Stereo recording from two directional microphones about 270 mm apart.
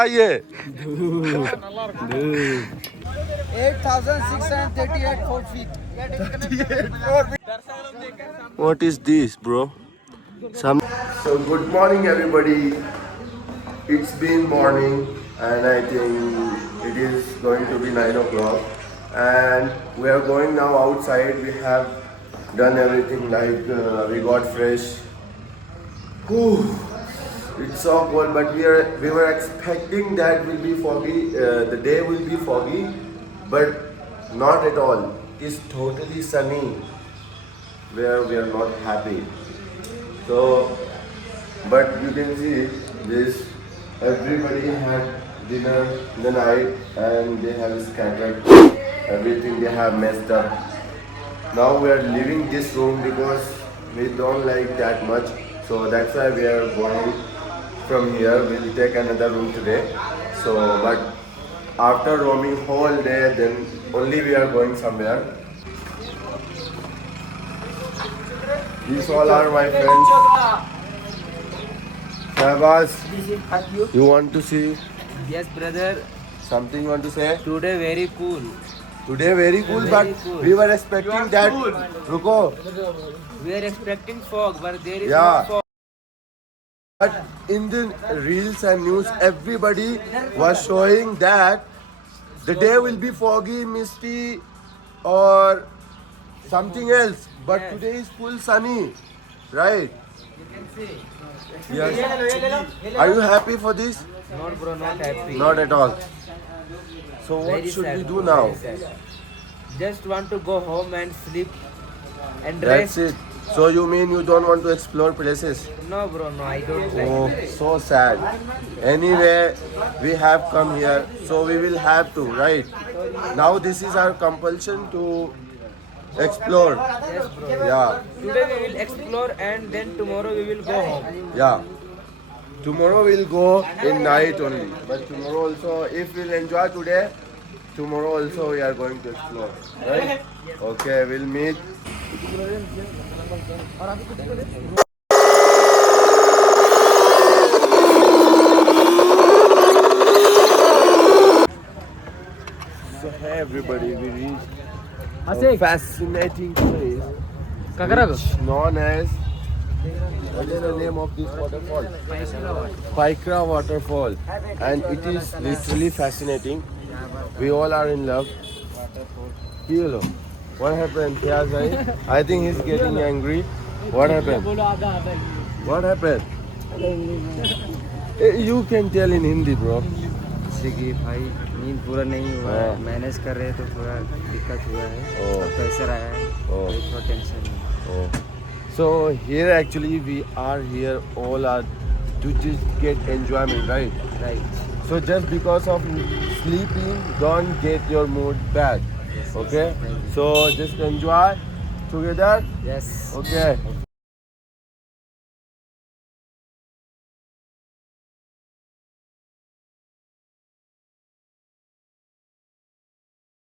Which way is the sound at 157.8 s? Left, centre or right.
Centre.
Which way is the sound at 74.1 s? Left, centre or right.
Right.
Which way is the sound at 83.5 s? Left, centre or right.
Centre.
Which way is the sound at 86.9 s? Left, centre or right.
Centre.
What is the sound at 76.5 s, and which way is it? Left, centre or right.
Speech, centre.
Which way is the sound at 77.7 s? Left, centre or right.
Centre.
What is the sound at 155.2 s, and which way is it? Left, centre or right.
Speech, centre.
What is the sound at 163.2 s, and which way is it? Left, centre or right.
Speech, centre.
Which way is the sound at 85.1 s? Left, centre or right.
Centre.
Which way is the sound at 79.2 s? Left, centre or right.
Centre.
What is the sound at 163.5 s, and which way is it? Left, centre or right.
Speech, centre.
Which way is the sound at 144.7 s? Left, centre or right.
Centre.